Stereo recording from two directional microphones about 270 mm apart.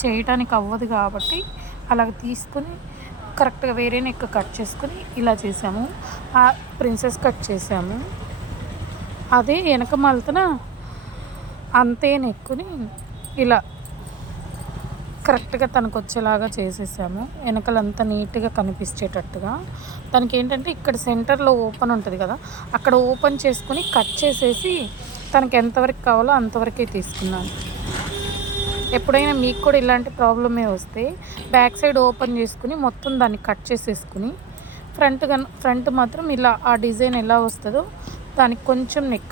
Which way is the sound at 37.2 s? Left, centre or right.
Right.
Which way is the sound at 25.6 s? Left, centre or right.
Right.